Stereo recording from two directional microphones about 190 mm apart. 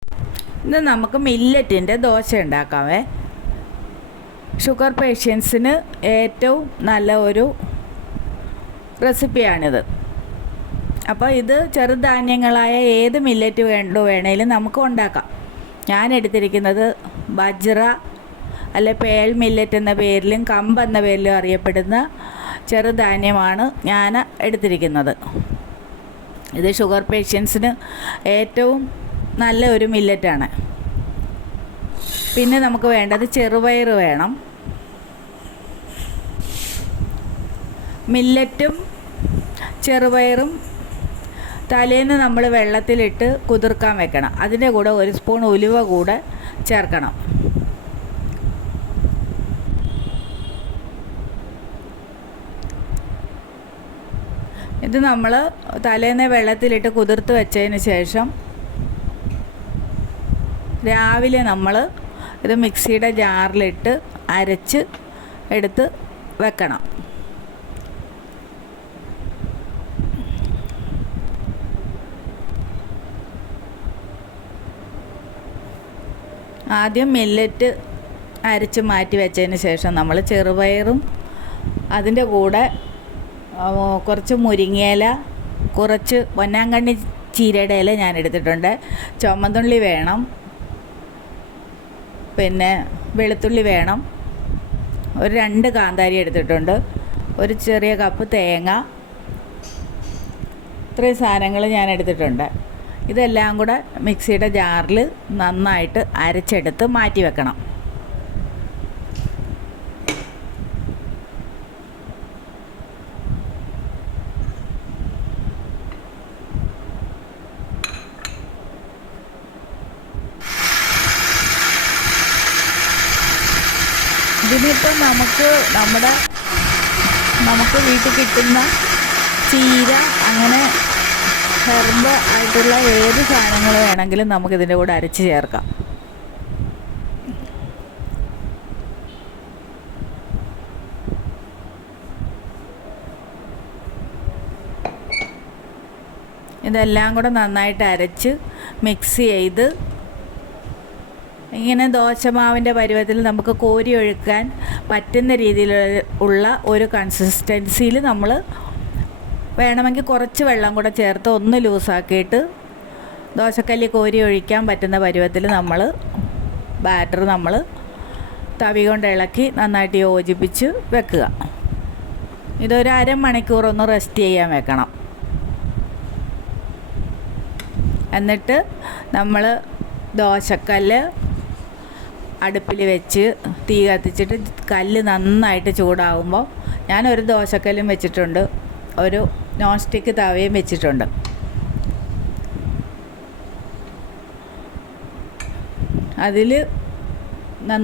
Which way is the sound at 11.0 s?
65° left (ahead or behind).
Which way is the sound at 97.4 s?
55° left (ahead or behind).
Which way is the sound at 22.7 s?
65° left (ahead or behind).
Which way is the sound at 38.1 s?
65° left (ahead or behind).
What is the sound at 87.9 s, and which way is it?
A woman's voice, 60° left (ahead or behind).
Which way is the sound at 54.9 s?
55° left (ahead or behind).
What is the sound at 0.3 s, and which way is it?
A woman's voice, 65° left (ahead or behind).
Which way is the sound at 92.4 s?
45° left (ahead or behind).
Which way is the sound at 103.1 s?
55° left (ahead or behind).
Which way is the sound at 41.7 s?
65° left (ahead or behind).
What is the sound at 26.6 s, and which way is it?
A woman's voice, 65° left (ahead or behind).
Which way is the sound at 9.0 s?
60° left (ahead or behind).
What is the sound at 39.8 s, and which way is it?
A woman's voice, 60° left (ahead or behind).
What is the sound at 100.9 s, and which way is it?
A woman's voice, 35° left (ahead or behind).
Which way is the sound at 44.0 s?
65° left (ahead or behind).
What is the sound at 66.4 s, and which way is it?
Speech, 70° left (ahead or behind).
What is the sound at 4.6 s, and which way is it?
A woman's voice, 65° left (ahead or behind).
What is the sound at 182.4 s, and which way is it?
Speech, 65° left (ahead or behind).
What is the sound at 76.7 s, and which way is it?
A woman's voice, 55° left (ahead or behind).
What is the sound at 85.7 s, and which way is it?
Speech, 60° left (ahead or behind).